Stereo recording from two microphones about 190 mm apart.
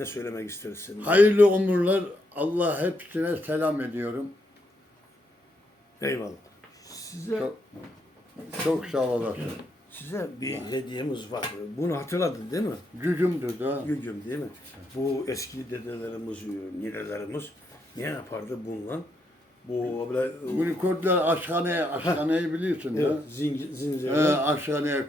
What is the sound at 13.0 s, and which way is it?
A man's voice, 10° right (ahead or behind).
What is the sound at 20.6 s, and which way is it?
A man's voice, 10° right (ahead or behind).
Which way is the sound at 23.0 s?
15° left (ahead or behind).